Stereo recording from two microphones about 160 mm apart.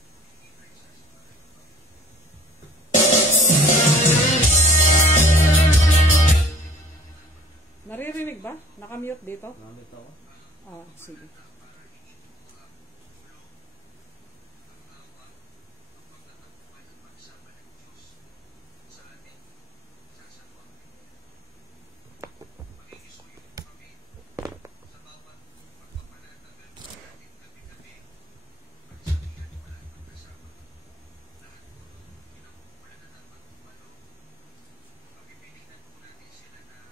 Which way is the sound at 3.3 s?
50° left (ahead or behind).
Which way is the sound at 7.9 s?
10° left (ahead or behind).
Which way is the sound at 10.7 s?
15° left (ahead or behind).